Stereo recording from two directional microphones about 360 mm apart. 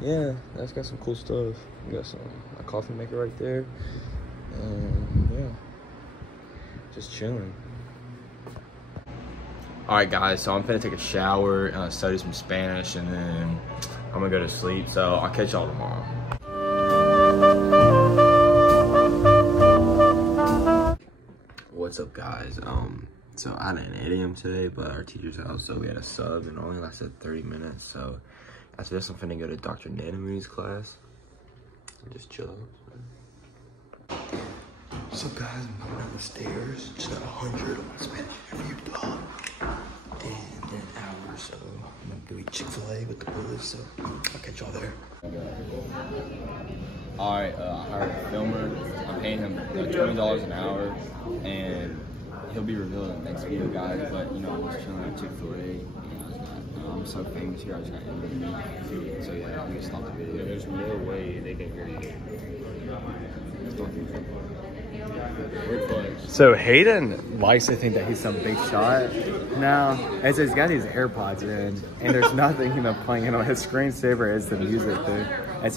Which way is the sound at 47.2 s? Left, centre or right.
Centre.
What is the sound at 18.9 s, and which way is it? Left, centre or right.
Music, centre.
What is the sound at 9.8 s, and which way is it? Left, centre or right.
Speech, centre.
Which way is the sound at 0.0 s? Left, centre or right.
Centre.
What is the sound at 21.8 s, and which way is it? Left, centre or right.
Speech, centre.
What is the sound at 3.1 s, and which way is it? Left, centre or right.
Speech, centre.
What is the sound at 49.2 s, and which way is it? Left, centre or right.
A man's voice, centre.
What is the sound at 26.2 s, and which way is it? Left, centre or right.
Speech, right.